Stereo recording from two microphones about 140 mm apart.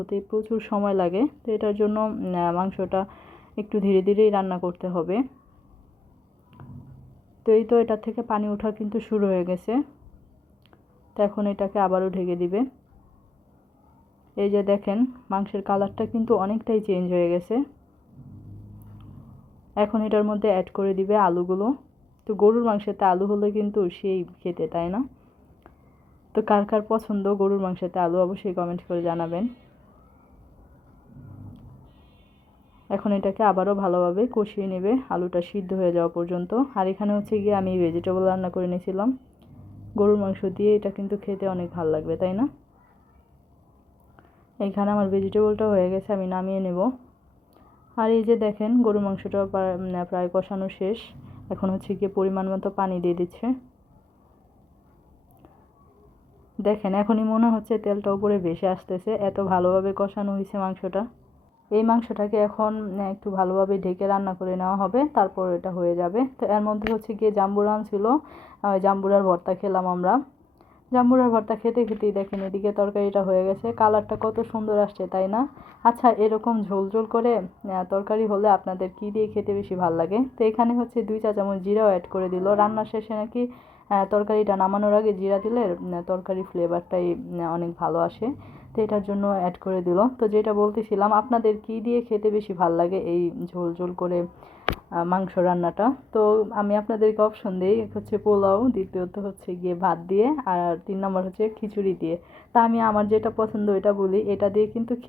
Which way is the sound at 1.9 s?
15° right (ahead or behind).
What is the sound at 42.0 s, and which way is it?
Speech, centre (ahead or behind).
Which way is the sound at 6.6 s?
10° right (ahead or behind).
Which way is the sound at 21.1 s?
Centre (ahead or behind).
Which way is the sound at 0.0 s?
5° right (ahead or behind).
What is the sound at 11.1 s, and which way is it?
Speech, centre (ahead or behind).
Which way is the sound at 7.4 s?
5° right (ahead or behind).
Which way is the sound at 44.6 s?
Centre (ahead or behind).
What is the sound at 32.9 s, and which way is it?
Speech, centre (ahead or behind).